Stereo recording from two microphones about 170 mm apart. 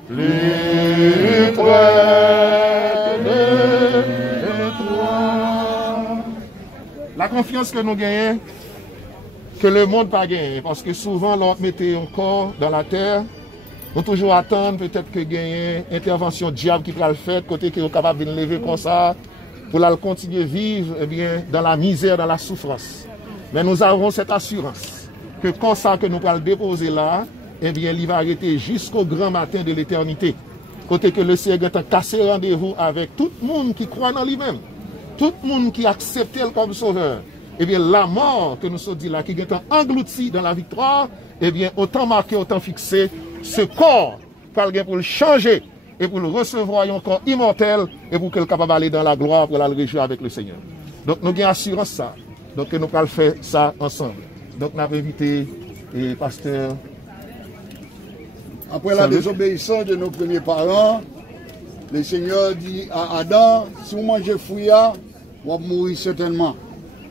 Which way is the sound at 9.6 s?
25° left (ahead or behind).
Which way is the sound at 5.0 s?
5° left (ahead or behind).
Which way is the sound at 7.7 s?
5° right (ahead or behind).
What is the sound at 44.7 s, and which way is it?
A man's voice, 10° left (ahead or behind).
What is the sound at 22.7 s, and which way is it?
Speech, 30° left (ahead or behind).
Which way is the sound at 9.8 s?
40° left (ahead or behind).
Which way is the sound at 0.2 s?
10° left (ahead or behind).